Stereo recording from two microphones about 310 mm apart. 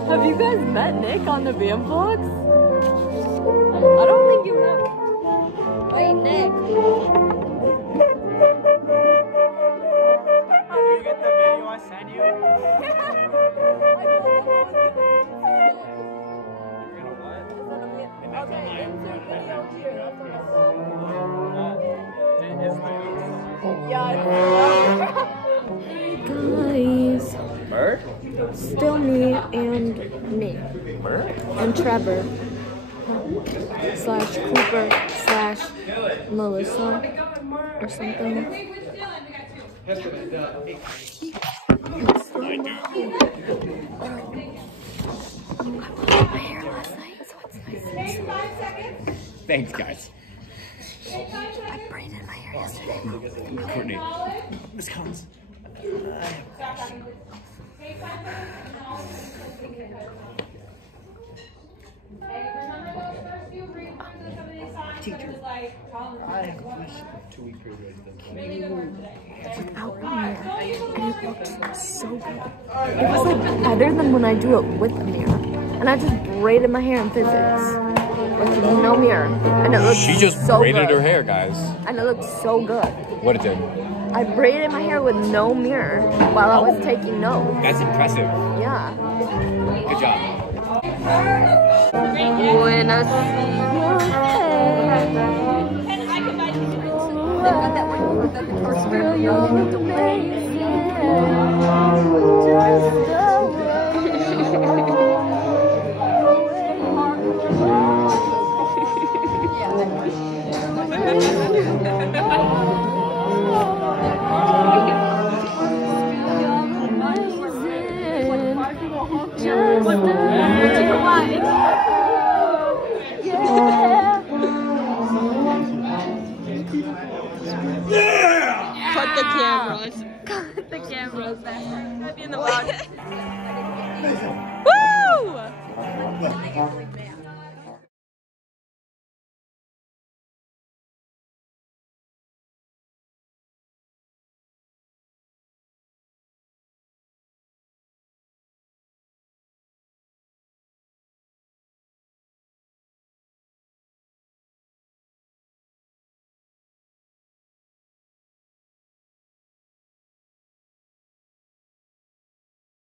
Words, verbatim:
Have you guys met Nick on the Bam Vlogs? I don't think you have. Wait, Nick. Did you get the video I sent you? You're gonna what? Okay, insert video here. That's what I saw. Yeah, it's guys. Bird? Still me and Nick. Bird? And Trevor. Slash Cooper slash Melissa or something. I washed my hair last night, so it's nice. Thanks, guys. I braided my hair yesterday. Courtney, Miss Collins. I have a question. Teacher, I have a question. Two week period. Without me, and it looked so good. It was like better than when I do it with a mirror. And I just braided my hair in physics with no mirror, and it looked so good. She just braided her hair, guys. And it looked so good. What it did? I braided my hair with no mirror while I was taking notes. That's impressive. Yeah. Good job. When I see your face, still your face, Cut the cameras. Cut the cameras. I'd be in the vlog. Woo!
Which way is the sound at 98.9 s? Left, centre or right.
Centre.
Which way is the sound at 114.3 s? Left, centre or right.
Centre.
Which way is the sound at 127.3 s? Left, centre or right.
Centre.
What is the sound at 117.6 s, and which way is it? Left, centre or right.
Chatter, centre.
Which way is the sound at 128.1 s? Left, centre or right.
Left.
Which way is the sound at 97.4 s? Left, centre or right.
Centre.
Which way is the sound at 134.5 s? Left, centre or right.
Centre.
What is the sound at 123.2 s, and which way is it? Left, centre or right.
Female singing, centre.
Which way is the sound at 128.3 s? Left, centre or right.
Centre.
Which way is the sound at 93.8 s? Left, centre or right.
Centre.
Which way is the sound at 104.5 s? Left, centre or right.
Centre.